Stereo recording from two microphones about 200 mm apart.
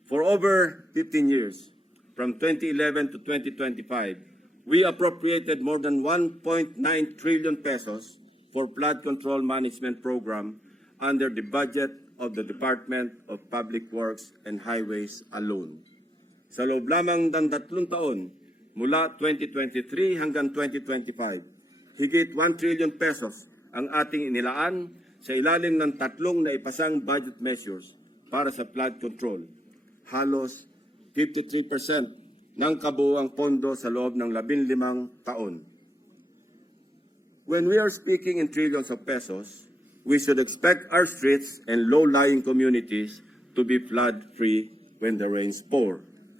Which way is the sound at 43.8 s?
25° left (ahead or behind).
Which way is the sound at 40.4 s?
15° left (ahead or behind).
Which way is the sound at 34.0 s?
10° right (ahead or behind).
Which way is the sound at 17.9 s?
30° left (ahead or behind).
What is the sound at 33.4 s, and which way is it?
A man's voice, 10° left (ahead or behind).